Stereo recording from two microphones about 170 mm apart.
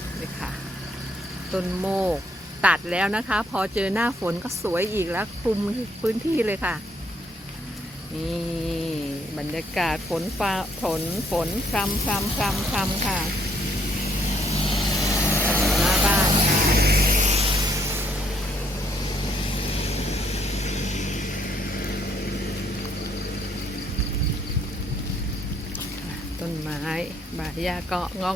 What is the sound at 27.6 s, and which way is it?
Speech, centre (ahead or behind).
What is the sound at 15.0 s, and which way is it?
Vehicle, 20° left (ahead or behind).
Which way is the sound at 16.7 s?
65° right (ahead or behind).